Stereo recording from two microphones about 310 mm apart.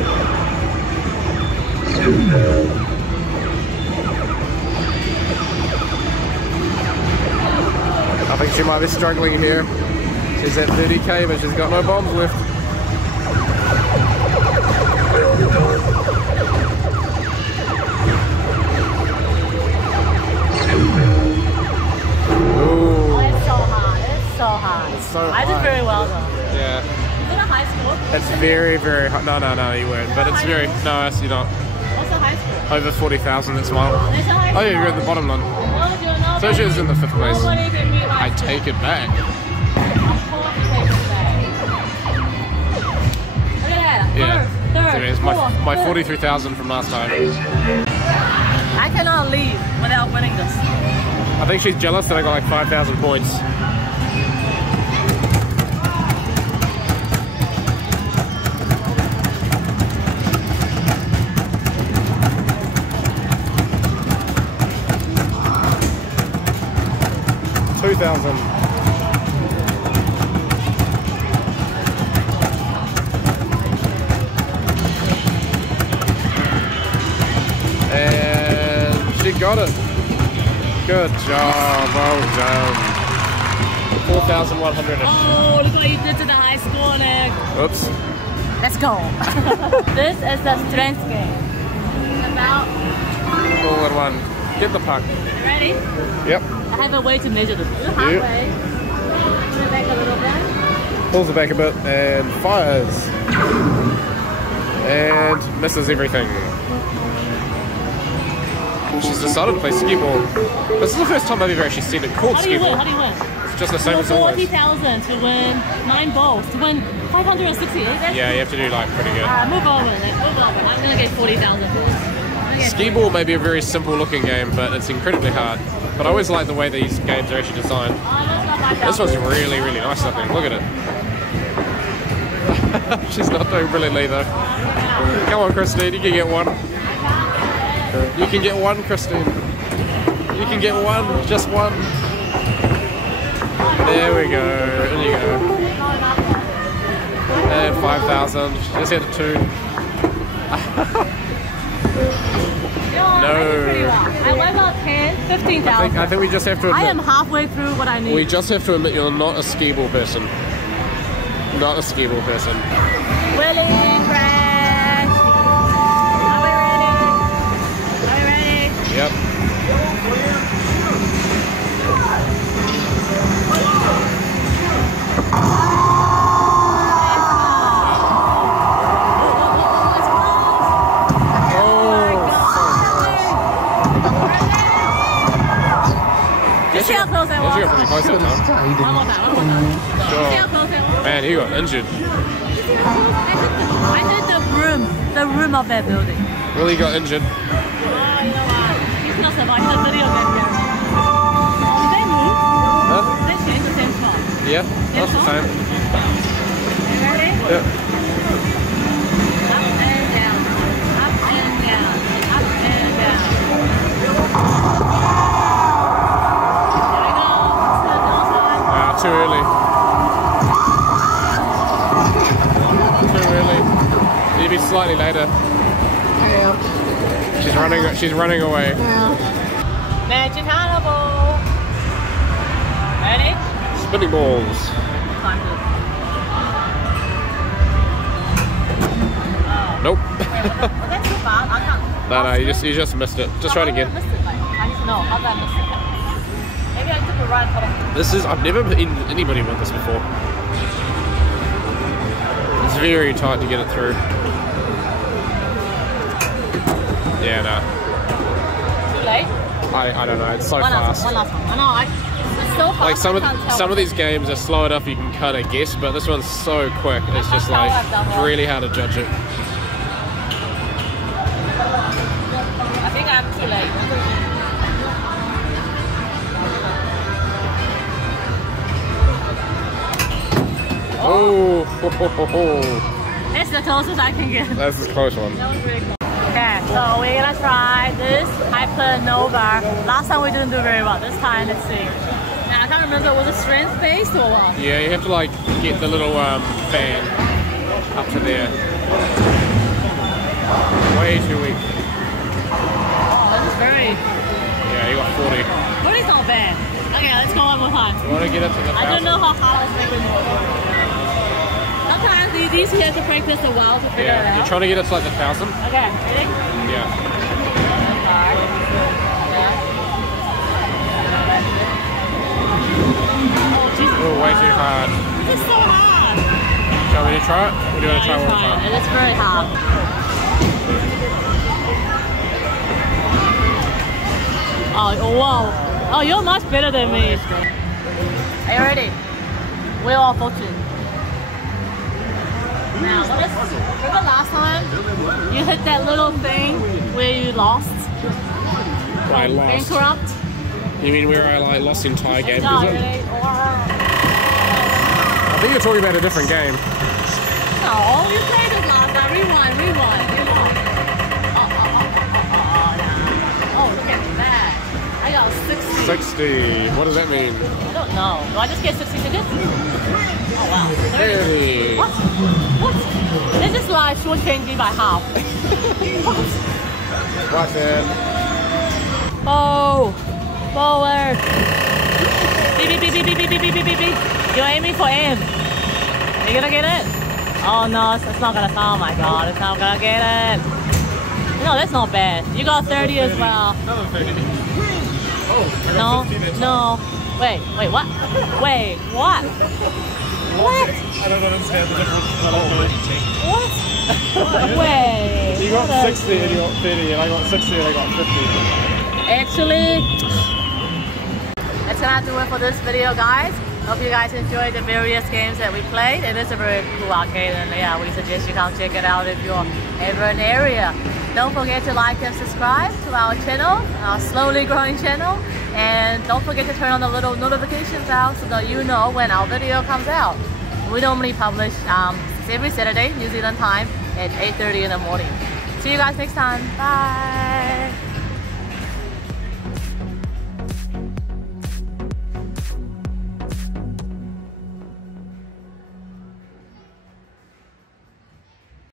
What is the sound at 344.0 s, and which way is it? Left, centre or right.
Speech, centre.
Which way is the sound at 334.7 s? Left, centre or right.
Centre.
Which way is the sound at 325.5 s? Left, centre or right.
Left.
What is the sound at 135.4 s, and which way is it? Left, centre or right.
Speech, centre.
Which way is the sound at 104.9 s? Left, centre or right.
Centre.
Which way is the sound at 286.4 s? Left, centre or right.
Centre.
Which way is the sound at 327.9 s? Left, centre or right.
Left.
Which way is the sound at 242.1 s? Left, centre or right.
Centre.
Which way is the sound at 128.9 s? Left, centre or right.
Centre.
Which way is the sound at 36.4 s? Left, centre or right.
Centre.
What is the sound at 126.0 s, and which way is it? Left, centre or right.
Speech, centre.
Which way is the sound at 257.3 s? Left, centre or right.
Centre.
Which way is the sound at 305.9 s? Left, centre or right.
Left.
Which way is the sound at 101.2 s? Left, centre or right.
Centre.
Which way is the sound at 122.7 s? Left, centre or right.
Centre.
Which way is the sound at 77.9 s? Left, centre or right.
Centre.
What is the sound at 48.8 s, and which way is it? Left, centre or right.
Vehicle, centre.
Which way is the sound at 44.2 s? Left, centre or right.
Centre.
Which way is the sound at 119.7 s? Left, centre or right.
Left.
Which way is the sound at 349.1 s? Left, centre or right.
Left.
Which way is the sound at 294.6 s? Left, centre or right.
Centre.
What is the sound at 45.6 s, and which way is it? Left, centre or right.
Speech, centre.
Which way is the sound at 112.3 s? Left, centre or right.
Left.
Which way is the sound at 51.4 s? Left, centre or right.
Centre.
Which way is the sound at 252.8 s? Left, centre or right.
Centre.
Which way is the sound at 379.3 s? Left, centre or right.
Centre.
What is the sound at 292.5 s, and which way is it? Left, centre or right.
Speech, left.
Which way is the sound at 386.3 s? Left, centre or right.
Centre.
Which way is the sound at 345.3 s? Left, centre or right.
Centre.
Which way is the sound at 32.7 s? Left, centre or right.
Centre.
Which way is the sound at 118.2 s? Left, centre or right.
Centre.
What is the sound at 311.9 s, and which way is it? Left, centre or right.
Speech, left.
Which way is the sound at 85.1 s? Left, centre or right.
Left.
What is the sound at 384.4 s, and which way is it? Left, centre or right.
Speech, centre.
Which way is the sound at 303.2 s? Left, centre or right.
Left.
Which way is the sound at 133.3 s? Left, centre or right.
Centre.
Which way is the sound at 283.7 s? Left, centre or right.
Centre.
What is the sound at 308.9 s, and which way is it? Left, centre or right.
Speech, centre.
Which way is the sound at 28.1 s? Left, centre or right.
Centre.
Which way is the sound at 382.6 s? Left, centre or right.
Centre.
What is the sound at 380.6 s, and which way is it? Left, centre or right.
Vehicle, centre.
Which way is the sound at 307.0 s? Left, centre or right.
Left.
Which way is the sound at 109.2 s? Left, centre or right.
Centre.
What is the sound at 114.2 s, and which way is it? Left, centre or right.
A woman's voice, left.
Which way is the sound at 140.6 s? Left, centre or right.
Centre.